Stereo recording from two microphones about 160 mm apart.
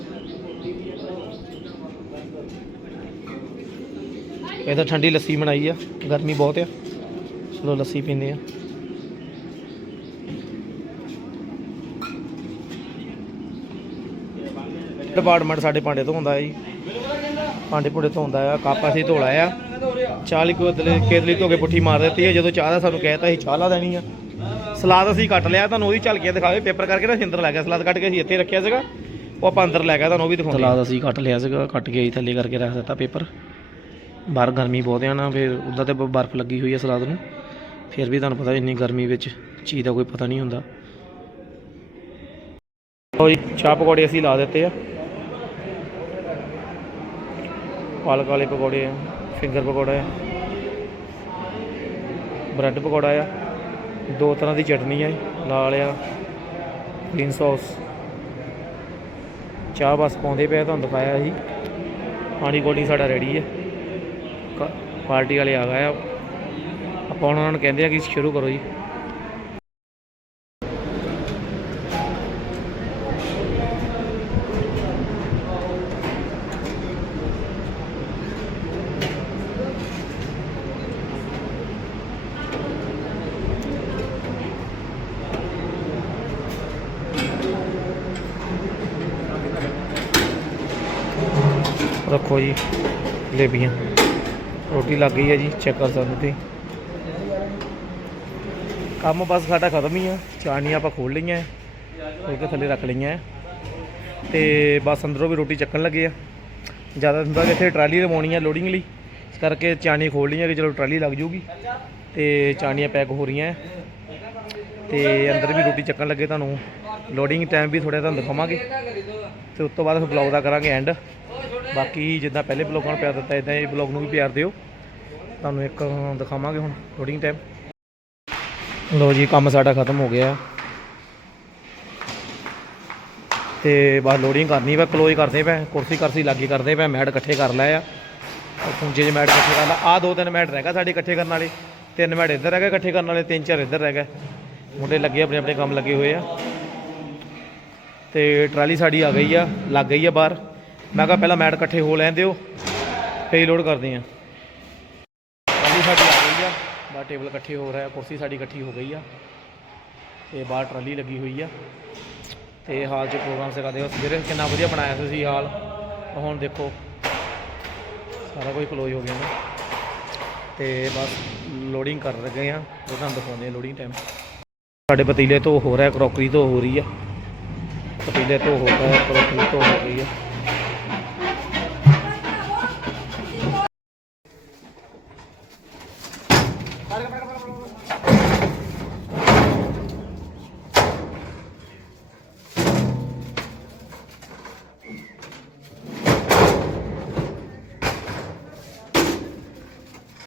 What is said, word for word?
ਇਹ ਤਾਂ ਠੰਡੀ ਲੱਸੀ ਬਣਾਈ ਆ, ਗਰਮੀ ਬਹੁਤ ਆ, ਚਲੋ ਲੱਸੀ ਪੀਂਦੇ ਆ। ਡਿਪਾਰਟਮੈਂਟ ਸਾਡੇ ਭਾਂਡੇ ਧੋਂਦਾ ਹੈ ਜੀ, ਭਾਂਡੇ ਭੂੰਡੇ ਧੋਂਦਾ ਆ। ਕੱਪ ਅਸੀਂ ਧੋਲਾ ਆ, ਚਾਹ ਲਈ ਕੋਤਲੇ ਕੇਤਲੀ ਧੋ ਕੇ ਪੁੱਠੀ ਮਾਰ ਦਿੱਤੀ ਹੈ। ਜਦੋਂ ਚਾਹ ਦਾ ਸਾਨੂੰ ਕਹਿ ਤਾ ਅਸੀਂ ਚਾਹ ਲਾ ਦੇਣੀ ਆ। ਸਲਾਦ ਅਸੀਂ ਕੱਟ ਲਿਆ, ਤੁਹਾਨੂੰ ਉਹਦੀ ਝਲਕੀਆਂ ਦਿਖਾਵੇ। ਪੇਪਰ ਕਰਕੇ ਨਾ ਅੰਦਰ ਲੈ ਗਿਆ ਸਲਾਦ ਕੱਟ ਕੇ, ਅਸੀਂ ਇੱਥੇ ਰੱਖਿਆ ਸੀਗਾ, ਉਹ ਆਪਾਂ ਅੰਦਰ ਲੈ ਗਿਆ, ਤੁਹਾਨੂੰ ਉਹ ਵੀ ਦਿਖਾਉਂਦੇ। ਸਲਾਦ ਅਸੀਂ ਕੱਟ ਲਿਆ ਸੀਗਾ, ਕੱਟ ਕੇ ਅਸੀਂ ਥੱਲੇ ਕਰਕੇ ਰੱਖ ਦਿੱਤਾ ਪੇਪਰ। ਬਾਹਰ ਗਰਮੀ ਬਹੁਤ ਆ ਨਾ, ਫਿਰ ਉੱਦਾਂ ਤਾਂ ਬਰਫ਼ ਲੱਗੀ ਹੋਈ ਹੈ ਸਲਾਦ ਨੂੰ, ਫਿਰ ਵੀ ਤੁਹਾਨੂੰ ਪਤਾ ਇੰਨੀ ਗਰਮੀ ਵਿੱਚ ਚੀਜ਼ ਦਾ ਕੋਈ ਪਤਾ ਨਹੀਂ ਹੁੰਦਾ। ਜੀ ਚਾਹ ਪਕੌੜੇ ਅਸੀਂ ਲਾ ਦਿੱਤੇ ਆ, ਪਾਲਕ ਵਾਲੇ ਪਕੌੜੇ ਆ, ਫਿੰਗਰ ਪਕੌੜਾ ਆ, ਬਰੈਡ ਪਕੌੜਾ ਆ, ਦੋ ਤਰ੍ਹਾਂ ਦੀ ਚਟਨੀ ਆ ਨਾਲ ਆ, ਗ੍ਰੀਨ ਸੌਸ। ਚਾਹ ਬਸ ਪਾਉਂਦੇ ਪਿਆ, ਤੁਹਾਨੂੰ ਦਿਖਾਇਆ ਸੀ। ਪਾਣੀ ਕੋਲਡਿੰਗ ਸਾਡਾ ਰੈਡੀ ਹੈ, ਪਾਰਟੀ ਵਾਲੇ ਆ ਗਏ ਆ, ਆਪਾਂ ਉਹਨਾਂ ਨੂੰ ਕਹਿੰਦੇ ਆ ਕਿ ਸ਼ੁਰੂ ਕਰੋ ਜੀ। ਰੱਖੋ ਜੀ ਜਲੇਬੀਆਂ, ਰੋਟੀ ਲੱਗ ਗਈ ਹੈ ਜੀ, ਚੈੱਕ ਕਰ ਸਕਦੇ ਤੁਸੀਂ। ਕੰਮ ਬਸ ਸਾਡਾ ਖਤਮ ਹੀ ਆ। ਚਾਣੀਆਂ ਆਪਾਂ ਖੋਲ੍ਹ ਲਈਆਂ, ਖੋਲ੍ਹ ਕੇ ਥੱਲੇ ਰੱਖ ਲਈਆਂ, ਅਤੇ ਬਸ ਅੰਦਰੋਂ ਵੀ ਰੋਟੀ ਚੱਕਣ ਲੱਗੇ ਆ। ਜ਼ਿਆਦਾ ਹੁੰਦਾ ਕਿ ਇੱਥੇ ਟਰਾਲੀ ਲਵਾਉਣੀ ਆ ਲੋਡਿੰਗ ਲਈ, ਇਸ ਕਰਕੇ ਚਾਣੀ ਖੋਲ੍ਹ ਲਈਆਂ ਕਿ ਚਲੋ ਟਰਾਲੀ ਲੱਗ ਜੂਗੀ, ਅਤੇ ਚਾਣੀਆਂ ਪੈਕ ਹੋ ਰਹੀਆਂ, ਅਤੇ ਅੰਦਰ ਵੀ ਰੋਟੀ ਚੱਕਣ ਲੱਗੇ। ਤੁਹਾਨੂੰ ਲੋਡਿੰਗ ਟਾਈਮ ਵੀ ਥੋੜ੍ਹਾ ਤੁਹਾਨੂੰ ਦਿਖਾਵਾਂਗੇ, ਅਤੇ ਉਸ ਤੋਂ ਬਾਅਦ ਫਿਰ ਬਲੌਗ ਦਾ ਕਰਾਂਗੇ ਐਂਡ। ਬਾਕੀ ਜਿੱਦਾਂ ਪਹਿਲੇ ਬਲੌਗਾਂ ਨੂੰ ਪਿਆਰ ਦਿੱਤਾ, ਇੱਦਾਂ ਇਹ ਬਲੌਗ ਨੂੰ ਵੀ ਪਿਆਰ ਦਿਓ। ਤੁਹਾਨੂੰ ਇੱਕ ਦਿਖਾਵਾਂਗੇ ਹੁਣ ਲੋਡਿੰਗ ਟਾਈਮ। ਲੋ ਜੀ ਕੰਮ ਸਾਡਾ ਖਤਮ ਹੋ ਗਿਆ, ਅਤੇ ਬਸ ਲੋਡਿੰਗ ਕਰਨੀ ਪੈ, ਕਲੋਜ਼ ਕਰਦੇ ਪਏ, ਕੁਰਸੀ ਕਰਸੀ ਲਾਗੇ ਕਰਦੇ ਪਏ, ਮੈਟ ਇਕੱਠੇ ਕਰ ਲਏ ਆ, ਪੁੰਜੇ 'ਚ ਮੈਟ ਇਕੱਠੇ ਕਰ ਲਾ। ਆਹ ਦੋ ਤਿੰਨ ਮੈਟ ਰਹਿ ਗਿਆ ਸਾਡੇ ਇਕੱਠੇ ਕਰਨ ਵਾਲੇ, ਤਿੰਨ ਮੈਟ ਇੱਧਰ ਰਹਿ ਗਏ ਇਕੱਠੇ ਕਰਨ ਵਾਲੇ, ਤਿੰਨ ਚਾਰ ਇੱਧਰ ਰਹਿ ਗਏ। ਮੁੰਡੇ ਲੱਗੇ ਆਪਣੇ ਆਪਣੇ ਕੰਮ ਲੱਗੇ ਹੋਏ ਆ, ਅਤੇ ਟਰਾਲੀ ਸਾਡੀ ਆ ਗਈ ਆ, ਲੱਗ ਗਈ ਆ ਬਾਹਰ। ਮੈਂ ਕਿਹਾ ਪਹਿਲਾਂ ਮੈਟ ਇਕੱਠੇ ਹੋ ਲੈਣ ਦਿਓ, ਫਿਰ ਲੋਡ ਕਰਦੇ ਹਾਂ। ਟਰਾਲੀ ਸਾਡੀ ਆ ਗਈ ਆ, ਬਾਹਰ ਟੇਬਲ ਇਕੱਠੇ ਹੋ ਰਿਹਾ, ਕੁਰਸੀ ਸਾਡੀ ਇਕੱਠੀ ਹੋ ਗਈ ਆ, ਅਤੇ ਬਾਹਰ ਟਰਾਲੀ ਲੱਗੀ ਹੋਈ ਆ। ਅਤੇ ਹਾਲ 'ਚ ਪ੍ਰੋਗਰਾਮ ਸਿਖਾ ਦਿਓ, ਸਵੇਰੇ ਕਿੰਨਾ ਵਧੀਆ ਬਣਾਇਆ ਸੀ ਹਾਲ, ਹੁਣ ਦੇਖੋ ਸਾਰਾ ਕੁਝ ਕਲੋਜ਼ ਹੋ ਗਿਆ ਨਾ। ਅਤੇ ਬਸ ਲੋਡਿੰਗ ਕਰ ਰਹੇ ਹਾਂ, ਉਹ ਤੁਹਾਨੂੰ ਦਿਖਾਉਂਦੇ ਹਾਂ ਲੋਡਿੰਗ ਟਾਈਮ। ਸਾਡੇ ਪਤੀਲੇ ਧੋ ਹੋ ਰਿਹਾ, ਕਰੋਕਰੀ ਧੋ ਹੋ ਰਹੀ ਆ, ਪਤੀਲੇ ਧੋ ਹੋ ਰਿਹਾ, ਕਰੋਕਰੀ ਧੋ ਹੋ ਰਹੀ ਆ।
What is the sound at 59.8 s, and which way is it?
A man's voice, 20° left (ahead or behind).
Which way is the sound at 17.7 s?
Centre (ahead or behind).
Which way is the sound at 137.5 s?
25° left (ahead or behind).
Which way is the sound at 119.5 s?
15° left (ahead or behind).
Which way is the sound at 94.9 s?
10° left (ahead or behind).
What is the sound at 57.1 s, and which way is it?
A man's voice, 20° left (ahead or behind).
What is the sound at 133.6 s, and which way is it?
A man's voice, 15° left (ahead or behind).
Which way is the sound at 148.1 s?
15° left (ahead or behind).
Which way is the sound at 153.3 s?
10° left (ahead or behind).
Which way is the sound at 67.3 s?
30° left (ahead or behind).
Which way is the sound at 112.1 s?
5° left (ahead or behind).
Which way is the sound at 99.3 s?
10° left (ahead or behind).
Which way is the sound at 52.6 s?
15° left (ahead or behind).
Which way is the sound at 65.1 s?
25° left (ahead or behind).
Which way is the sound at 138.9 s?
25° left (ahead or behind).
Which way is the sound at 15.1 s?
15° left (ahead or behind).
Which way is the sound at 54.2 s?
20° left (ahead or behind).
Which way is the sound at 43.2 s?
15° left (ahead or behind).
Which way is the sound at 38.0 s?
Centre (ahead or behind).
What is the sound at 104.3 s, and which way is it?
Speech, 10° left (ahead or behind).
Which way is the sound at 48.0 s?
15° left (ahead or behind).